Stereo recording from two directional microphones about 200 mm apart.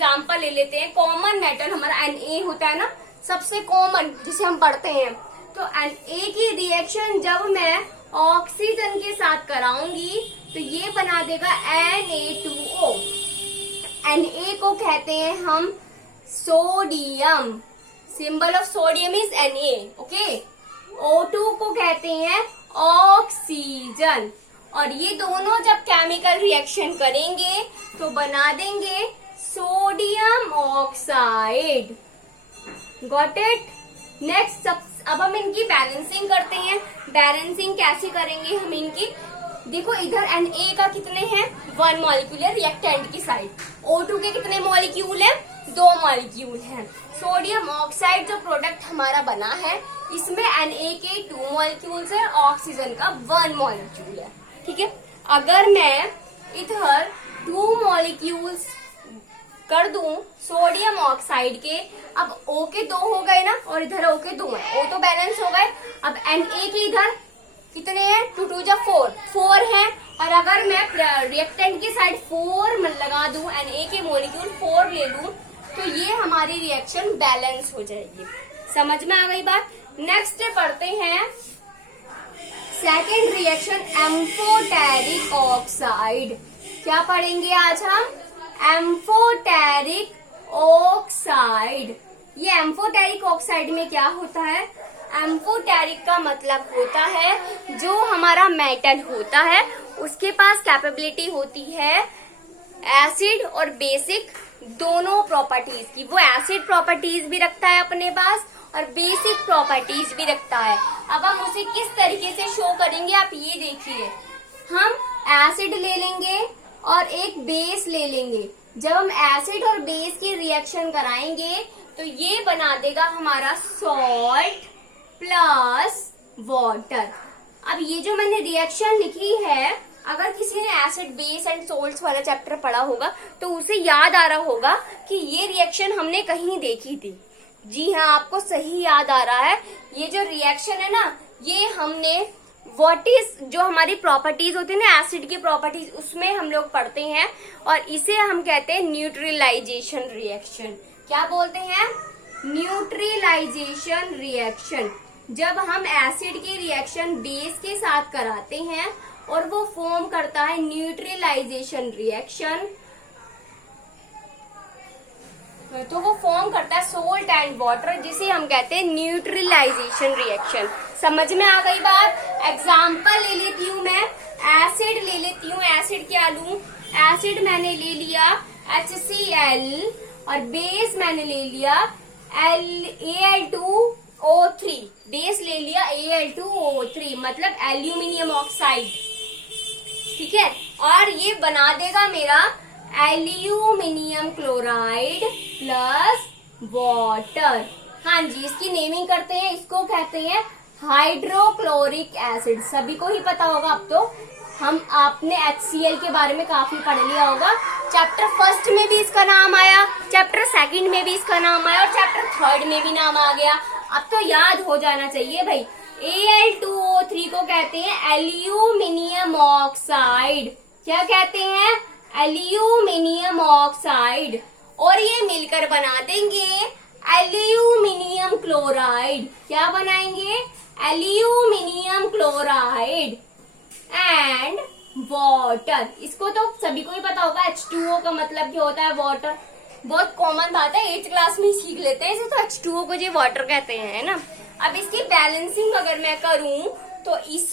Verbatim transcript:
Example ले लेते हैं। कॉमन मेटल हमारा एन ए होता है ना, सबसे कॉमन जिसे हम पढ़ते हैं। तो एन ए की रिएक्शन जब मैं ऑक्सीजन के साथ कराऊंगी तो ये बना देगा N A two O. N A को कहते हैं हम sodium, symbol of sodium is N A. Okay, O two को कहते हैं ऑक्सीजन। और ये दोनों जब केमिकल रिएक्शन करेंगे तो बना देंगे sodium oxide. Got it. Next, अब हम इनकी बैलेंसिंग करते हैं। बैलेंसिंग कैसे करेंगे हम इनकी? देखो इधर एन ए का कितने हैं, वन मॉलिक्यूल है रिएक्टेंट की साइड। ओ टू के कितने मॉलिक्यूल है, दो मॉलिक्यूल हैं। सोडियम ऑक्साइड जो प्रोडक्ट हमारा बना है इसमें एन ए के टू मॉलिक्यूल्स है, ऑक्सीजन का वन मॉलिक्यूल है। ठीक है, अगर मैं इधर टू मॉलिक्यूल्स कर दूं सोडियम ऑक्साइड के, अब O के दो हो गए ना और इधर O के दो हैं, O तो बैलेंस हो गए। अब Na के इधर कितने हैं, टू टू जा फोर, फोर हैं। और अगर मैं रिएक्टेंट की साइड फोर लगा दूं, Na के मॉलिक्यूल फोर ले लूं, तो ये हमारी रिएक्शन बैलेंस हो जाएगी। समझ में आ गई बात। नेक्स्ट पढ़ते हैं सेकेंड रिएक्शन, एम्फोटेरिक ऑक्साइड। क्या पढ़ेंगे आज हम? Amphoteric oxide. ये एम्फोटेरिक ऑक्साइड में क्या होता है? एम्फोटेरिक का मतलब होता है जो हमारा मेटल होता है उसके पास कैपेबिलिटी होती है एसिड और बेसिक दोनों प्रॉपर्टीज की। वो एसिड प्रॉपर्टीज भी रखता है अपने पास और बेसिक प्रॉपर्टीज भी रखता है। अब हम उसे किस तरीके से शो करेंगे आप ये देखिए। हम एसिड ले लेंगे और एक बेस ले लेंगे। जब हम एसिड और बेस की रिएक्शन कराएंगे तो ये बना देगा हमारा सॉल्ट प्लस वाटर। अब ये जो मैंने रिएक्शन लिखी है, अगर किसी ने एसिड बेस एंड सोल्ट्स वाला चैप्टर पढ़ा होगा तो उसे याद आ रहा होगा कि ये रिएक्शन हमने कहीं देखी थी। जी हाँ, आपको सही याद आ रहा है। ये जो रिएक्शन है ना, ये हमने व्हाट इज जो हमारी प्रॉपर्टीज होती है ना एसिड की प्रॉपर्टीज, उसमें हम लोग पढ़ते हैं और इसे हम कहते हैं न्यूट्रलाइजेशन रिएक्शन। क्या बोलते हैं? Neutralisation reaction. जब हम एसिड की रिएक्शन बेस के साथ कराते हैं और वो फॉर्म करता है न्यूट्रलाइजेशन रिएक्शन, तो वो फॉर्म करता है सोल्ट एंड वाटर, जिसे हम कहते हैं न्यूट्रलाइजेशन रिएक्शन। समझ में आ गई बात। एग्जाम्पल ले लेती हूँ मैं, एसिड ले लेती हूँ। एसिड क्या लूं? एसिड मैंने ले लिया एच सी एल और बेस मैंने ले लिया L A L two O three. Base ले लिया A L two O three, मतलब एल्यूमिनियम ऑक्साइड। ठीक है, और ये बना देगा मेरा एल्यूमिनियम क्लोराइड प्लस वाटर। हाँ जी, इसकी नेमिंग करते हैं, इसको कहते हैं हाइड्रोक्लोरिक एसिड। सभी को ही पता होगा। अब तो हम आपने एच सी एल के बारे में काफी पढ़ लिया होगा। चैप्टर फर्स्ट में भी इसका नाम आया, चैप्टर सेकंड में भी इसका नाम आया और चैप्टर थर्ड में भी नाम आ गया। अब तो याद हो जाना चाहिए भाई। A L two O three को कहते हैं एल्यूमिनियम ऑक्साइड। क्या कहते हैं? Aluminium oxide. और ये मिलकर बना देंगे एल्यूमिनियम क्लोराइड। क्या बनाएंगे? Aluminium chloride and water. इसको तो सभी को ही पता होगा, एच टू ओ का मतलब क्या होता है? वाटर। बहुत कॉमन बात है, एट्थ क्लास में सीख लेते हैं इसे, तो एच टू ओ को जो वाटर कहते हैं, है ना। अब इसकी बैलेंसिंग अगर मैं करूं तो इस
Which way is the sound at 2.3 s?
15° right (ahead or behind).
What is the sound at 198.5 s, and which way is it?
A child's voice, 15° right (ahead or behind).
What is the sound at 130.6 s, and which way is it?
A woman's voice, 20° right (ahead or behind).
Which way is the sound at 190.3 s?
35° right (ahead or behind).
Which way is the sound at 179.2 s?
15° right (ahead or behind).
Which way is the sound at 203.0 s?
15° right (ahead or behind).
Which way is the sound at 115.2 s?
15° right (ahead or behind).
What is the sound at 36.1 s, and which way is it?
A woman's voice, 30° right (ahead or behind).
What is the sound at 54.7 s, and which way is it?
A woman's voice, 35° right (ahead or behind).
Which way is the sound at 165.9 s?
25° right (ahead or behind).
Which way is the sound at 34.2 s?
5° left (ahead or behind).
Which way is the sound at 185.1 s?
40° right (ahead or behind).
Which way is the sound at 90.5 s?
10° right (ahead or behind).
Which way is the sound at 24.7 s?
10° right (ahead or behind).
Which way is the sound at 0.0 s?
35° right (ahead or behind).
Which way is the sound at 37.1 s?
40° right (ahead or behind).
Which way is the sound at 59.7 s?
30° right (ahead or behind).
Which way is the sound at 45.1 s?
30° right (ahead or behind).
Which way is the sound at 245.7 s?
30° right (ahead or behind).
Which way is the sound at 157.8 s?
Centre (ahead or behind).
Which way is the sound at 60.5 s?
10° right (ahead or behind).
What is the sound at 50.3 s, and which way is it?
A woman's voice, 10° right (ahead or behind).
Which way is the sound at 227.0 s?
10° right (ahead or behind).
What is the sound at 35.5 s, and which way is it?
A woman's voice, 10° right (ahead or behind).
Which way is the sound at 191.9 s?
10° right (ahead or behind).